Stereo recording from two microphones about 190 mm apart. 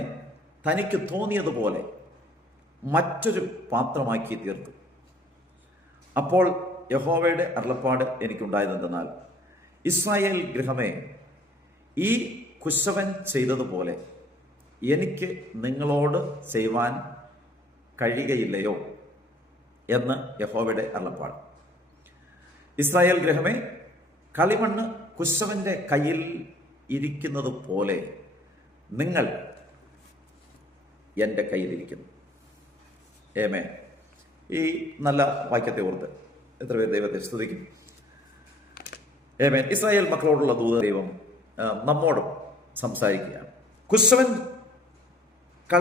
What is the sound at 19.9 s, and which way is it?
A man's voice, 10° right (ahead or behind).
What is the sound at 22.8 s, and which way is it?
Speech, 10° right (ahead or behind).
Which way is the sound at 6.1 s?
10° right (ahead or behind).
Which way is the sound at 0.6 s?
10° right (ahead or behind).